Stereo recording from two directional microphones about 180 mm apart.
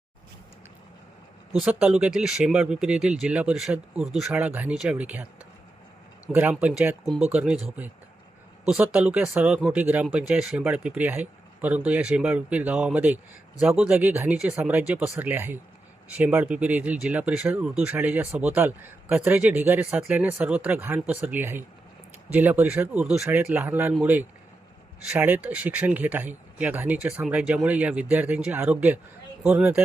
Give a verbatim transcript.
पुसद तालुक्यातील शेंबाडपिंपरी येथील जिल्हा परिषद उर्दू शाळा घाणीच्या विळख्यात. ग्रामपंचायत कुंभकर्णी झोपेत. पुसद तालुक्यात सर्वात मोठी ग्रामपंचायत शेंबाडपिंपरी आहे, परंतु या शेंबाडपिंपरी गावामध्ये जागोजागी घाणीचे साम्राज्य पसरले आहे. शेंबाडपिंपरी येथील जिल्हा परिषद उर्दू शाळेच्या सभोवताल कचऱ्याचे ढिगारे साचल्याने सर्वत्र घाण पसरली आहे. जिल्हा परिषद उर्दू शाळेत लहान लहान मुले शाळेत शिक्षण घेत आहे. या घाणीच्या साम्राज्यामुळे या विद्यार्थ्यांचे आरोग्य पूर्णतः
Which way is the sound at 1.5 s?
5° right (ahead or behind).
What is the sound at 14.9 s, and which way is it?
Speech, 5° right (ahead or behind).